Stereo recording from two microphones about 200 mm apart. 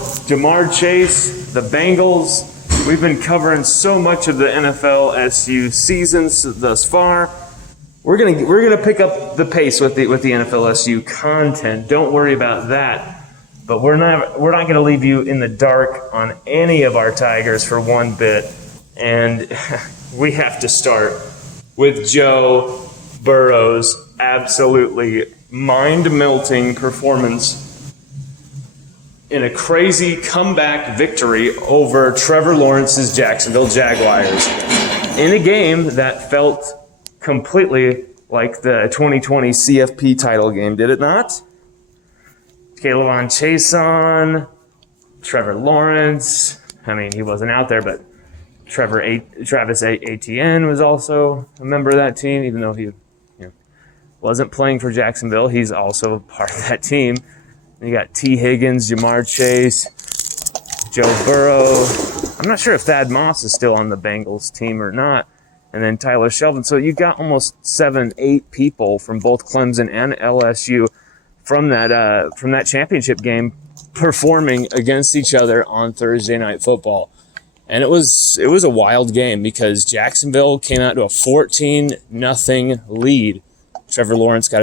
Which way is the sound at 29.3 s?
60° left (ahead or behind).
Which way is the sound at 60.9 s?
55° left (ahead or behind).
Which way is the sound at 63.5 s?
60° left (ahead or behind).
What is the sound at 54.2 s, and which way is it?
Speech, 55° left (ahead or behind).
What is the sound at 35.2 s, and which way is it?
Speech, 65° left (ahead or behind).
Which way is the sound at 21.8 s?
60° left (ahead or behind).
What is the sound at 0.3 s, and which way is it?
A man's voice, 45° left (ahead or behind).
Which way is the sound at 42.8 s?
55° left (ahead or behind).